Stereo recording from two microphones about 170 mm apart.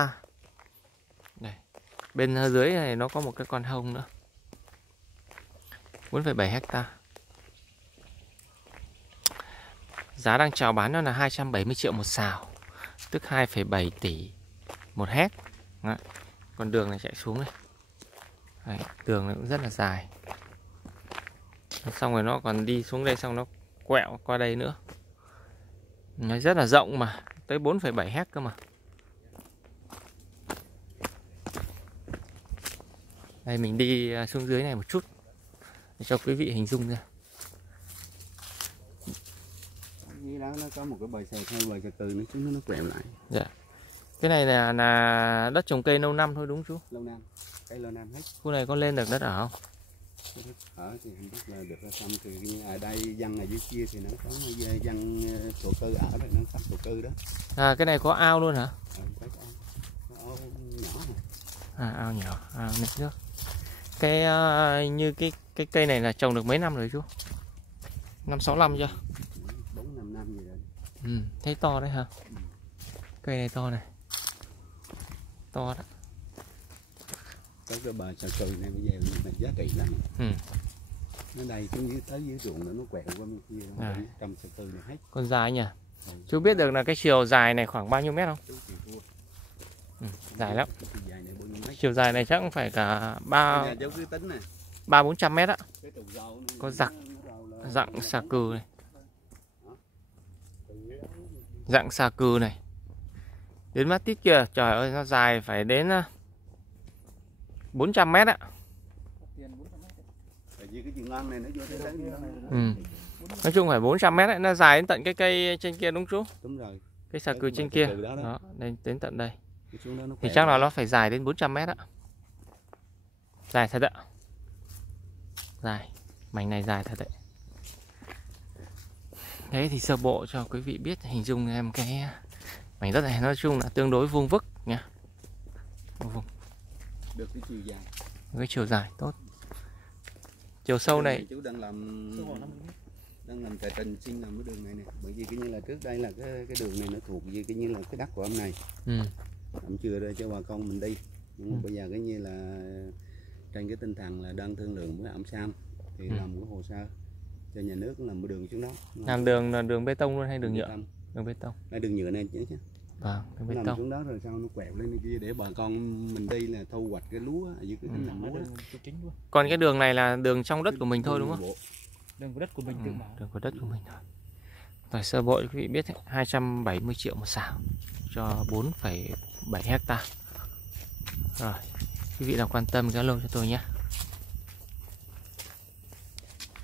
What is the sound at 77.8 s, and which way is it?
Speech, 90° left.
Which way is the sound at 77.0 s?
25° left (ahead or behind).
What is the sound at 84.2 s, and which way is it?
Speech, 50° left (ahead or behind).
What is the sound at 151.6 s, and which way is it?
Speech, 55° right (ahead or behind).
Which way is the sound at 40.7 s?
40° right (ahead or behind).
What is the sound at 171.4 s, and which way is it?
Speech, 40° right (ahead or behind).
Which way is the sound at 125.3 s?
25° left (ahead or behind).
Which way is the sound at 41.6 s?
55° right (ahead or behind).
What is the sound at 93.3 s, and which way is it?
Speech, 10° right (ahead or behind).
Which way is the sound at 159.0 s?
5° right (ahead or behind).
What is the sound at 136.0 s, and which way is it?
Speech, 5° left (ahead or behind).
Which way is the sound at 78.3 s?
75° left (ahead or behind).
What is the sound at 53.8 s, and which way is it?
Speech, 30° left (ahead or behind).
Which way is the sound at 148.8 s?
20° right (ahead or behind).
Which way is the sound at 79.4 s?
90° left.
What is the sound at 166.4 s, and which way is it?
Speech, 90° right.